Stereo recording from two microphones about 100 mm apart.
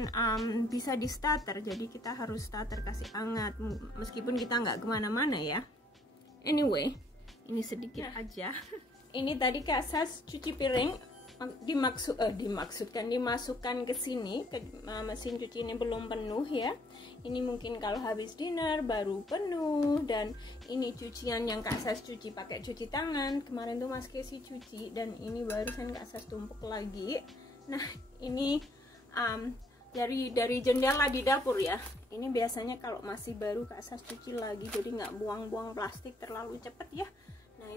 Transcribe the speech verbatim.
um, bisa di starter, jadi kita harus starter kasih hangat meskipun kita nggak kemana-mana ya. Anyway, ini sedikit nah. aja. Ini tadi kasas cuci piring dimaksud eh, dimaksudkan dimasukkan ke sini, ke uh, mesin cuci ini belum penuh ya. Ini mungkin kalau habis dinner baru penuh, dan ini cucian yang Kak Sas cuci pakai cuci tangan. Kemarin tuh Mas Casey cuci, dan ini barusan Kak Sas tumpuk lagi. Nah, ini um, dari dari jendela di dapur ya. Ini biasanya kalau masih baru Kak Sas cuci lagi, jadi nggak buang-buang plastik terlalu cepet ya. Nah,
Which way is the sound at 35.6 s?
40° left (ahead or behind).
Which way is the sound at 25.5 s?
20° left (ahead or behind).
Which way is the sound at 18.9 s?
45° left (ahead or behind).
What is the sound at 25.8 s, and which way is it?
A woman's voice, 35° left (ahead or behind).